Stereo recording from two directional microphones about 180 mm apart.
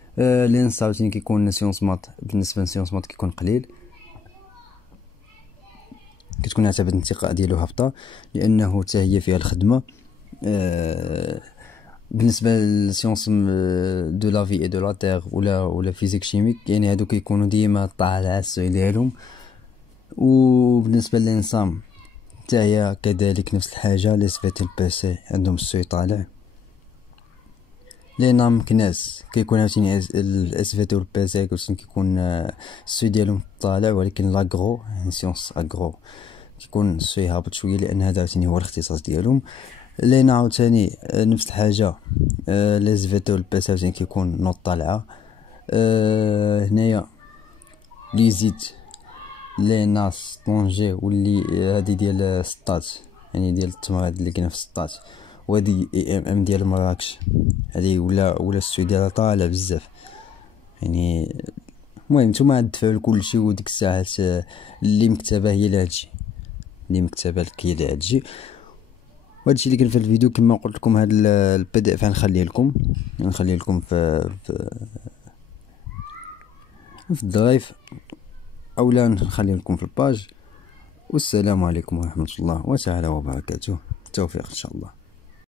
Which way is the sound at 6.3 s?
25° left (ahead or behind).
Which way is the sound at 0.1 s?
15° left (ahead or behind).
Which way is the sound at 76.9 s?
30° left (ahead or behind).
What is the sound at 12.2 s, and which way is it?
Speech, 20° left (ahead or behind).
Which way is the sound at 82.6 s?
30° left (ahead or behind).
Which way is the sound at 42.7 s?
30° left (ahead or behind).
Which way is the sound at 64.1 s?
25° left (ahead or behind).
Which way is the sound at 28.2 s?
30° left (ahead or behind).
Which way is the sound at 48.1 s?
30° left (ahead or behind).